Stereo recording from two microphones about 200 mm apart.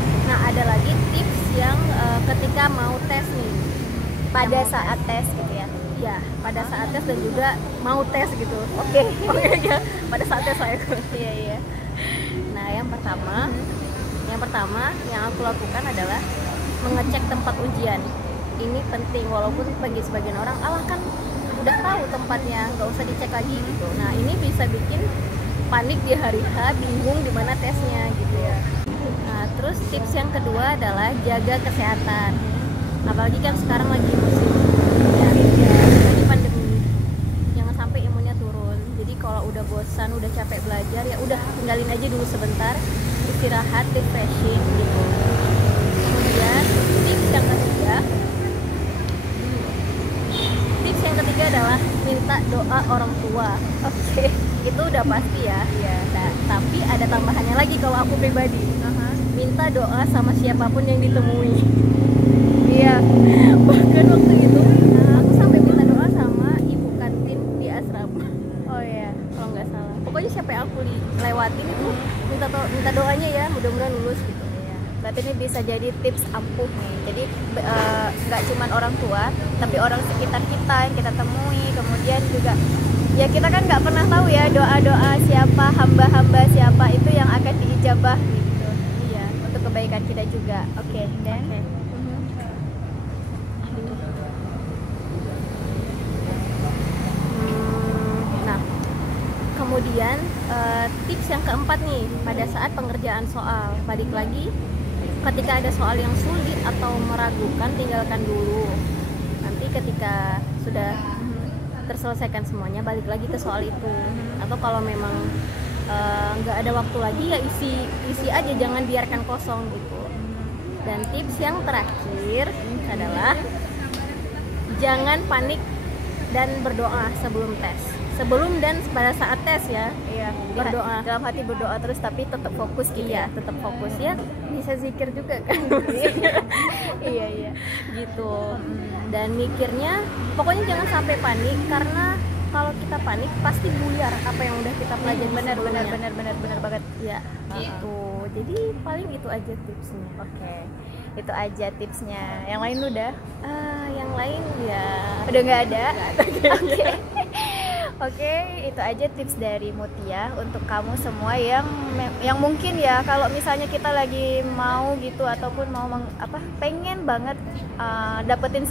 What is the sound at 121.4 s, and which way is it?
A woman's voice, 20° right (ahead or behind).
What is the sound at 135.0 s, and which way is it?
Speech, 20° right (ahead or behind).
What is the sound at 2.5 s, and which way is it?
Speech, 20° right (ahead or behind).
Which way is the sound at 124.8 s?
20° right (ahead or behind).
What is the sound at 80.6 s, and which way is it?
Speech, 10° left (ahead or behind).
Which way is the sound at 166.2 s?
10° left (ahead or behind).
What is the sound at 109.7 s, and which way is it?
Speech, 15° right (ahead or behind).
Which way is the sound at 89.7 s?
10° left (ahead or behind).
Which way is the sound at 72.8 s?
20° right (ahead or behind).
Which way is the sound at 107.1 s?
20° right (ahead or behind).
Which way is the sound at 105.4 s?
20° right (ahead or behind).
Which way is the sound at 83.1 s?
10° left (ahead or behind).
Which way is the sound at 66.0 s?
15° right (ahead or behind).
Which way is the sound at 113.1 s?
20° right (ahead or behind).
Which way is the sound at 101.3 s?
20° right (ahead or behind).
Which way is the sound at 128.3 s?
20° right (ahead or behind).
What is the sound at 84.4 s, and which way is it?
Speech, 10° left (ahead or behind).